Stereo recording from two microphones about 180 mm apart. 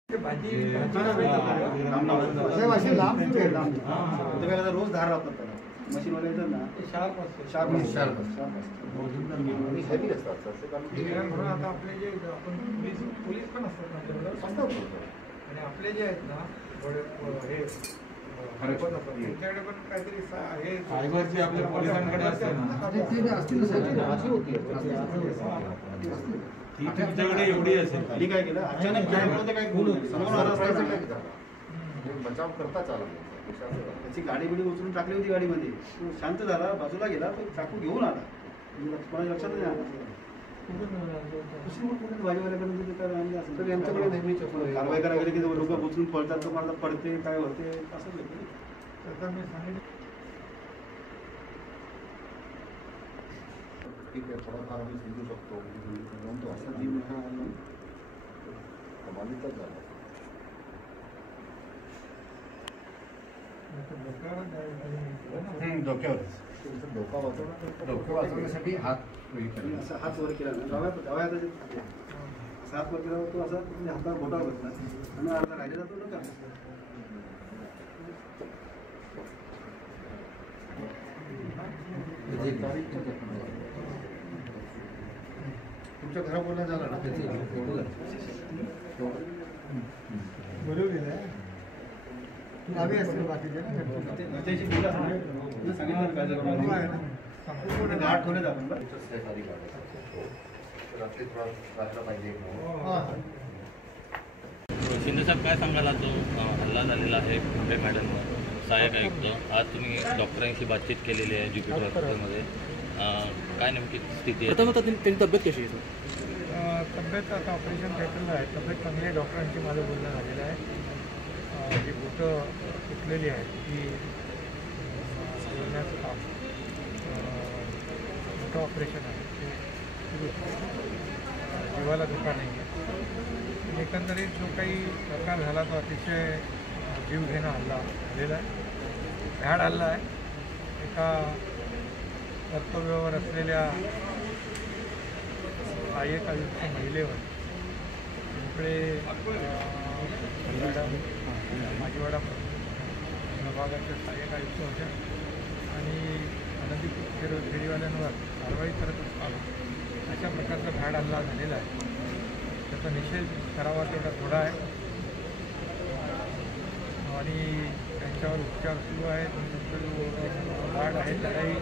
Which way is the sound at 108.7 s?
40° left (ahead or behind).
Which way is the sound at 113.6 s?
45° left (ahead or behind).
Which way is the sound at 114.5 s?
45° right (ahead or behind).